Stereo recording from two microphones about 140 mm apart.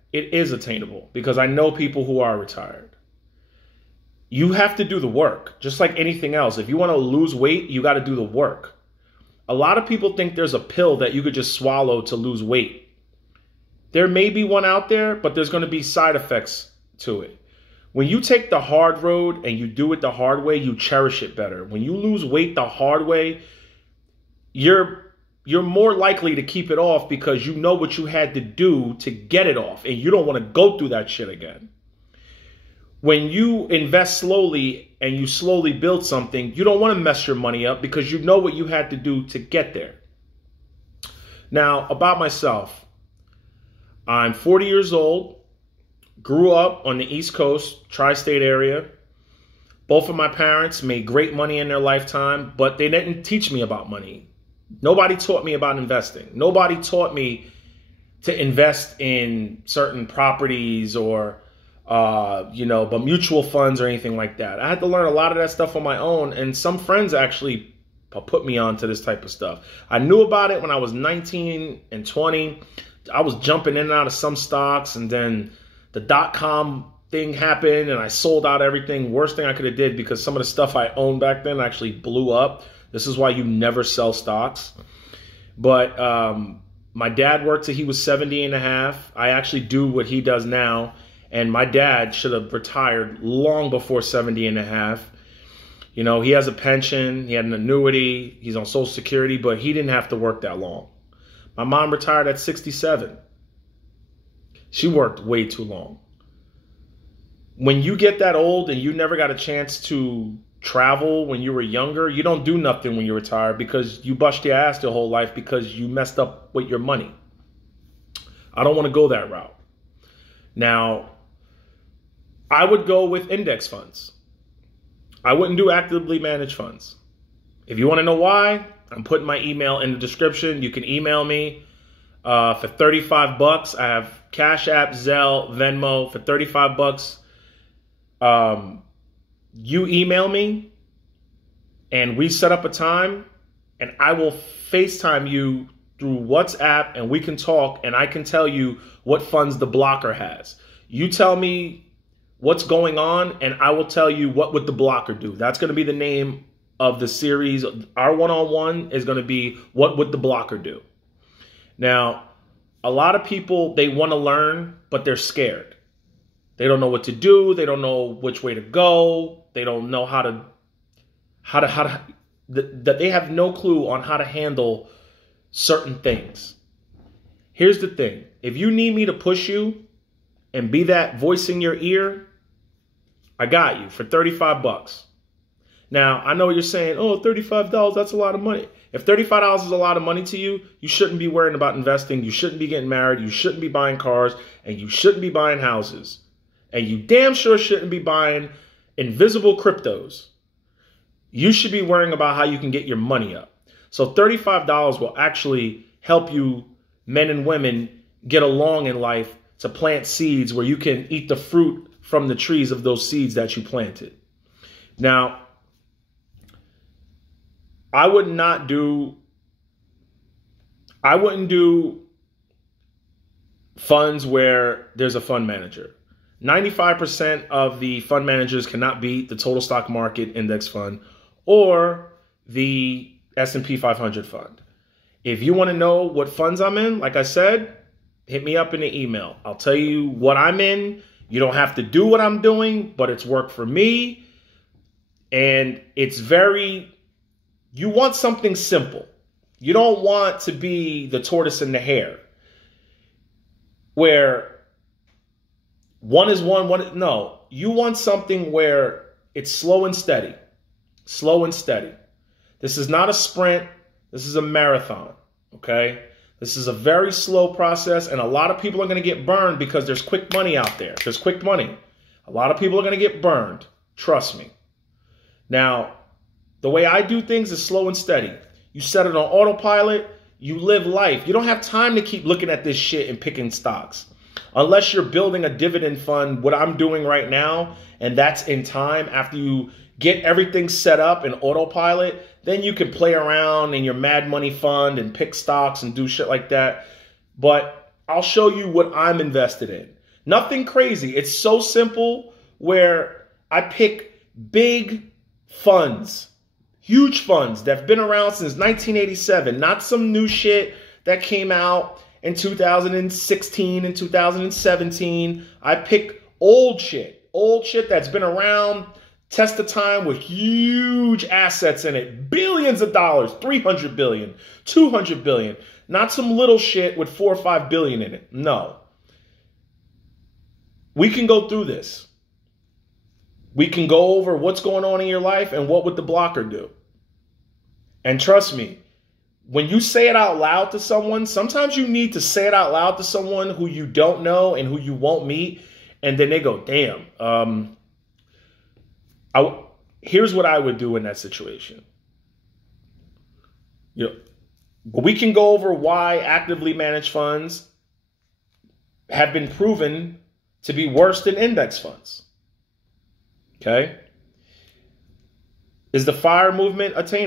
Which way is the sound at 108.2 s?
35° left (ahead or behind).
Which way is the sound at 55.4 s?
35° left (ahead or behind).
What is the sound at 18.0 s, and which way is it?
Speech, 15° right (ahead or behind).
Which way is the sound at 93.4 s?
35° left (ahead or behind).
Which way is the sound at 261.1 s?
35° left (ahead or behind).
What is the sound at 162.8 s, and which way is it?
Speech, 35° left (ahead or behind).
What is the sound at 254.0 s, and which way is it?
Speech, 35° left (ahead or behind).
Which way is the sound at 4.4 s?
40° left (ahead or behind).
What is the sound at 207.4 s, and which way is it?
Speech, 35° left (ahead or behind).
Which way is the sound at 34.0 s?
10° left (ahead or behind).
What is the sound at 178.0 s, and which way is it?
Speech, 35° left (ahead or behind).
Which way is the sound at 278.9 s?
35° left (ahead or behind).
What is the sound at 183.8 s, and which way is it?
Speech, 5° left (ahead or behind).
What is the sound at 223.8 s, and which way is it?
Speech, 40° left (ahead or behind).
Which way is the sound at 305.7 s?
35° left (ahead or behind).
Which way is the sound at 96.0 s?
35° left (ahead or behind).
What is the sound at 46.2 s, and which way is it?
Speech, 35° left (ahead or behind).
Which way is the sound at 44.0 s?
40° left (ahead or behind).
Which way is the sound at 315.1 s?
40° left (ahead or behind).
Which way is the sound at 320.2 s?
40° left (ahead or behind).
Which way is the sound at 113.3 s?
35° left (ahead or behind).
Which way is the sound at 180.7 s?
5° left (ahead or behind).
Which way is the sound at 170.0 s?
40° left (ahead or behind).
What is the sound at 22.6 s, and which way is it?
Speech, 40° left (ahead or behind).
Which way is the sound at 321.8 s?
35° left (ahead or behind).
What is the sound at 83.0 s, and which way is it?
Speech, 35° left (ahead or behind).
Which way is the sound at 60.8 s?
40° left (ahead or behind).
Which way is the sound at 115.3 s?
40° left (ahead or behind).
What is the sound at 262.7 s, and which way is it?
Speech, 35° left (ahead or behind).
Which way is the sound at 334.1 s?
35° left (ahead or behind).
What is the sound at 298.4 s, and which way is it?
Speech, 40° left (ahead or behind).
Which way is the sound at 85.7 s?
35° left (ahead or behind).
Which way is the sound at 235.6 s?
35° left (ahead or behind).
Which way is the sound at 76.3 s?
40° left (ahead or behind).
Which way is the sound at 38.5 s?
35° left (ahead or behind).